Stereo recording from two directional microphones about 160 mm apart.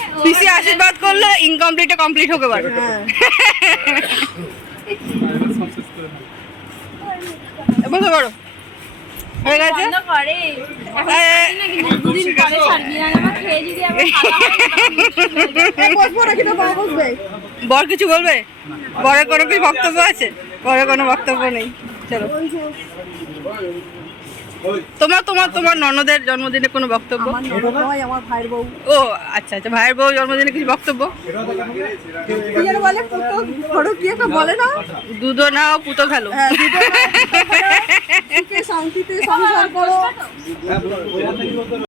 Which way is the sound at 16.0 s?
50° left (ahead or behind).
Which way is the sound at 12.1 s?
90° right.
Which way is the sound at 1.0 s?
Centre (ahead or behind).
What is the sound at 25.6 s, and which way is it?
Snicker, 5° right (ahead or behind).